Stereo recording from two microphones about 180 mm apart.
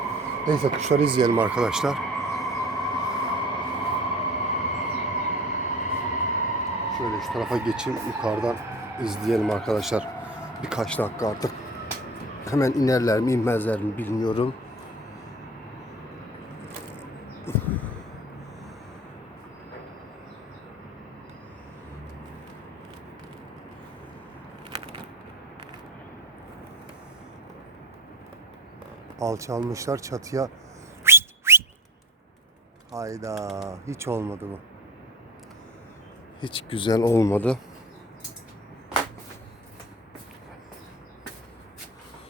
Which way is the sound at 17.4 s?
10° left (ahead or behind).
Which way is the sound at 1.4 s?
5° right (ahead or behind).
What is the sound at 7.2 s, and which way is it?
Speech, centre (ahead or behind).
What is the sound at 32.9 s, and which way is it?
Speech, 15° right (ahead or behind).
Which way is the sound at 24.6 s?
30° right (ahead or behind).